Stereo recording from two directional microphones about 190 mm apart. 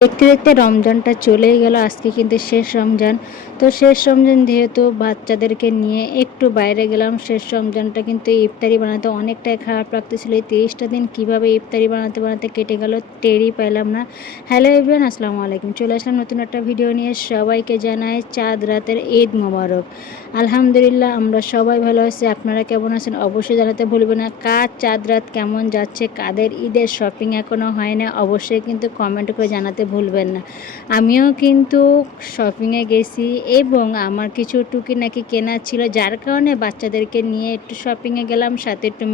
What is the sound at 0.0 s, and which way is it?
Speech, 55° left (ahead or behind).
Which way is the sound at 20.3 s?
50° left (ahead or behind).